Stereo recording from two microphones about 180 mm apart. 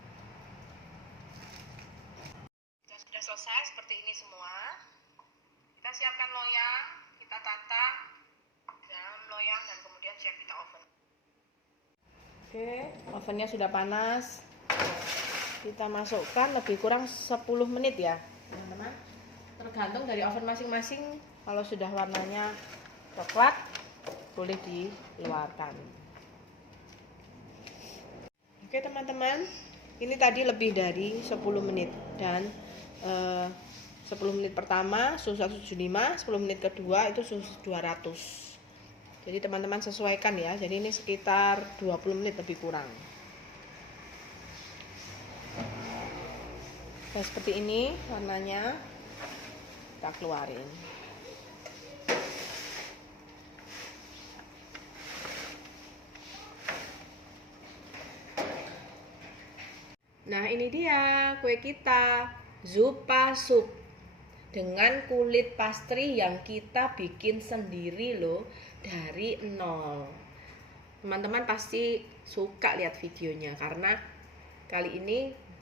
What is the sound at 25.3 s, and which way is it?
Speech, 25° left (ahead or behind).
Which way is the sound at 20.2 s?
55° left (ahead or behind).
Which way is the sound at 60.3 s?
65° right (ahead or behind).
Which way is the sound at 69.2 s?
65° right (ahead or behind).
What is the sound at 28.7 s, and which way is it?
A woman's voice, 40° left (ahead or behind).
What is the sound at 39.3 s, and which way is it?
A woman's voice, 25° left (ahead or behind).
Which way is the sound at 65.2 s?
55° right (ahead or behind).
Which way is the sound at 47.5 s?
30° left (ahead or behind).